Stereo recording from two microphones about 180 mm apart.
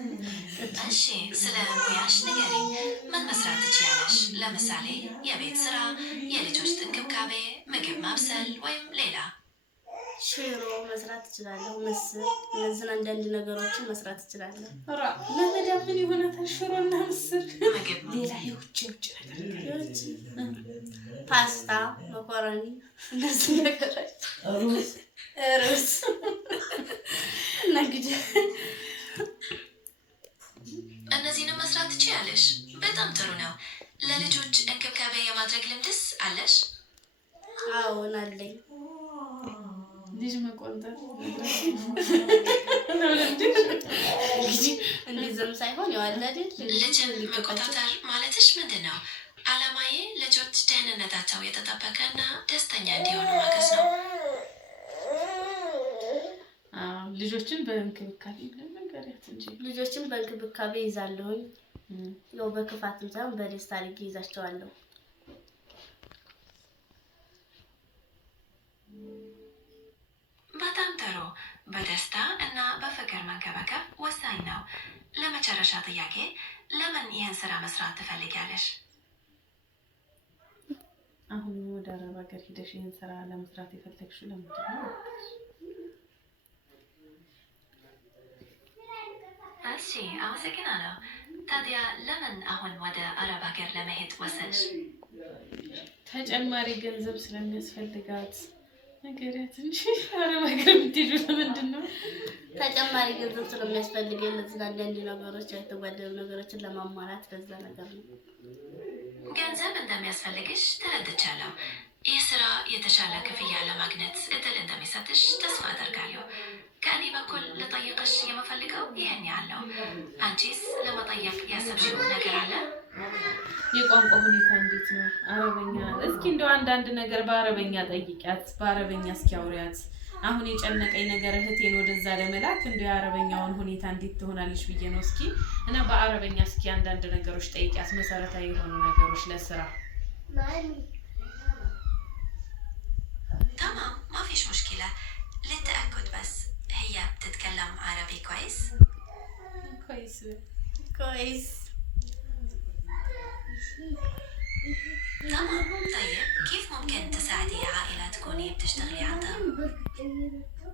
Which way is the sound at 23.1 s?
10° right (ahead or behind).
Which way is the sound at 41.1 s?
5° right (ahead or behind).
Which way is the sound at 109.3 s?
15° right (ahead or behind).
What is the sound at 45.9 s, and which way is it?
Speech, 10° right (ahead or behind).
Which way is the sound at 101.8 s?
15° right (ahead or behind).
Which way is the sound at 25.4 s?
10° right (ahead or behind).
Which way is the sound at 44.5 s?
5° right (ahead or behind).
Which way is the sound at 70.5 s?
10° right (ahead or behind).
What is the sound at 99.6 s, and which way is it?
A woman's voice, 5° right (ahead or behind).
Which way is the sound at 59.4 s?
15° right (ahead or behind).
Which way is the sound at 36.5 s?
30° right (ahead or behind).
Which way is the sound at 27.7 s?
10° right (ahead or behind).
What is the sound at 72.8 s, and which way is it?
A woman's voice, 10° right (ahead or behind).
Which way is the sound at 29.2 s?
10° right (ahead or behind).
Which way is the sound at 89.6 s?
15° right (ahead or behind).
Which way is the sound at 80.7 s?
10° right (ahead or behind).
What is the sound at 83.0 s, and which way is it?
A woman's voice, 10° right (ahead or behind).